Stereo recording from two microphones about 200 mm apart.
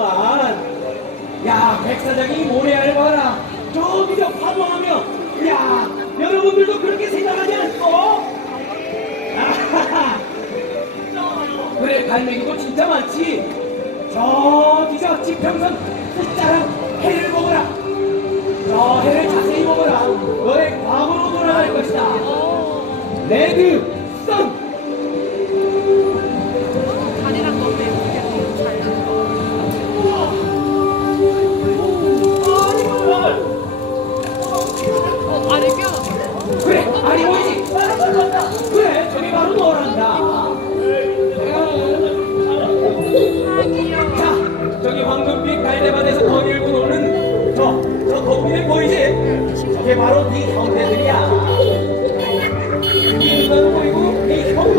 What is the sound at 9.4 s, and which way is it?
Bow-wow, 35° left (ahead or behind).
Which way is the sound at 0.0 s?
35° left (ahead or behind).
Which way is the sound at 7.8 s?
30° left (ahead or behind).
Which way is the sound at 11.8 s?
30° left (ahead or behind).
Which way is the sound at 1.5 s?
30° left (ahead or behind).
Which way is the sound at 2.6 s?
35° left (ahead or behind).